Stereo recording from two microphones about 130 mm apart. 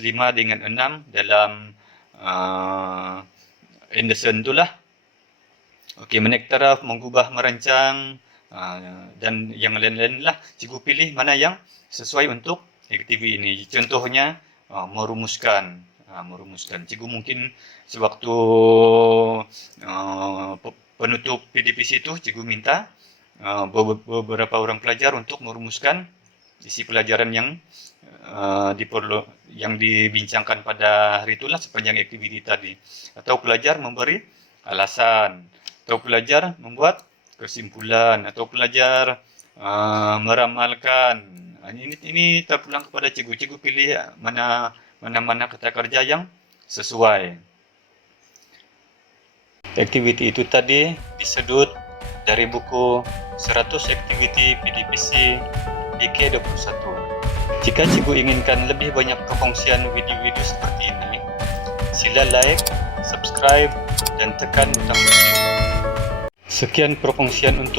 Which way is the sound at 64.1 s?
40° right (ahead or behind).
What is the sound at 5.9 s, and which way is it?
Speech, 35° right (ahead or behind).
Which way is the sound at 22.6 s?
40° right (ahead or behind).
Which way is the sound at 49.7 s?
40° right (ahead or behind).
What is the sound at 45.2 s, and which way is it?
Speech, 40° right (ahead or behind).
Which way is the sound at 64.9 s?
Centre (ahead or behind).